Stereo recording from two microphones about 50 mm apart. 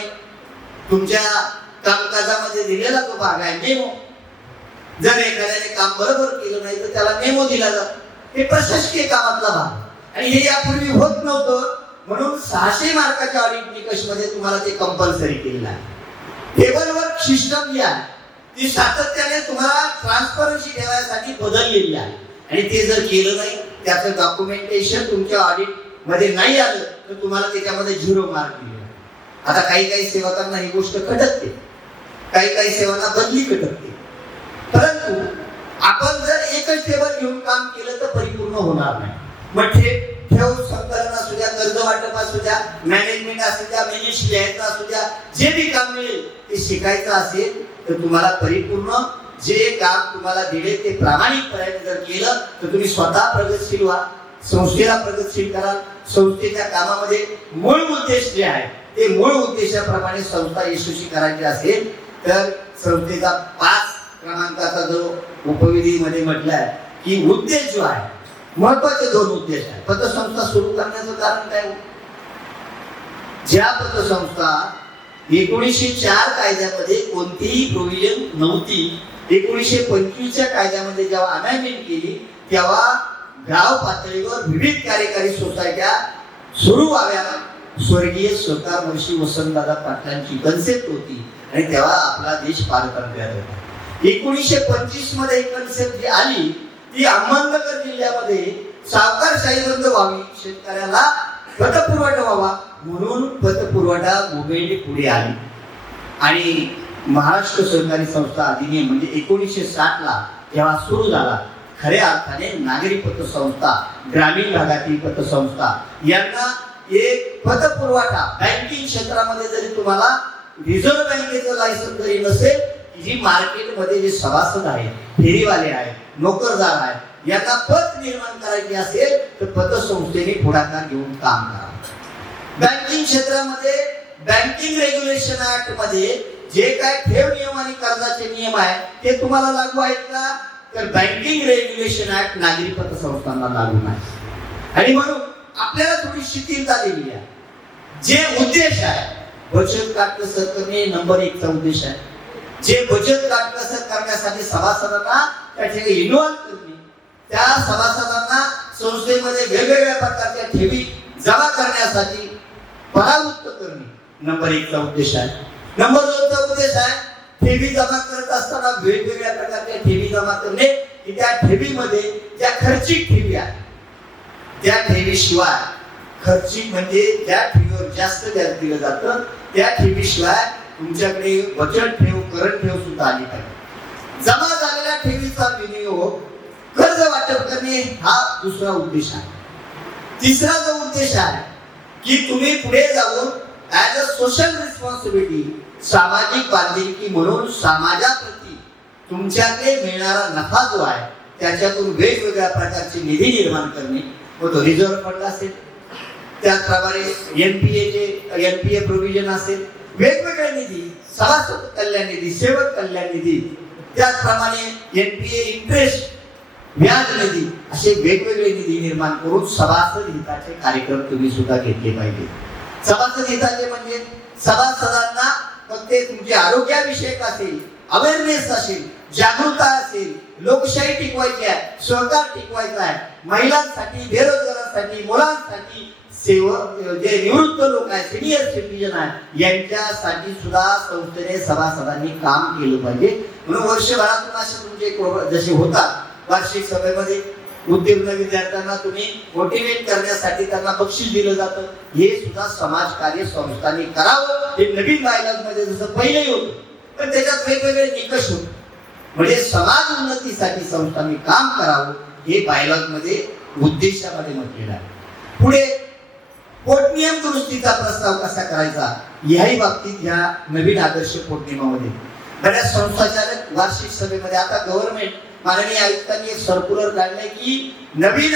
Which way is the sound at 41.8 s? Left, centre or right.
Centre.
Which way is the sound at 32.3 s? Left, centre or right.
Centre.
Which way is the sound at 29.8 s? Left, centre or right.
Centre.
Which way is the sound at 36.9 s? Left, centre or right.
Centre.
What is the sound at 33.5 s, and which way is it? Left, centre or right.
Speech, left.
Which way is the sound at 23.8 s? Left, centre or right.
Centre.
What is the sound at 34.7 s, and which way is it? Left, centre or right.
A man's voice, centre.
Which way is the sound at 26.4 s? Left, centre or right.
Centre.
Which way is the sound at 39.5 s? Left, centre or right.
Centre.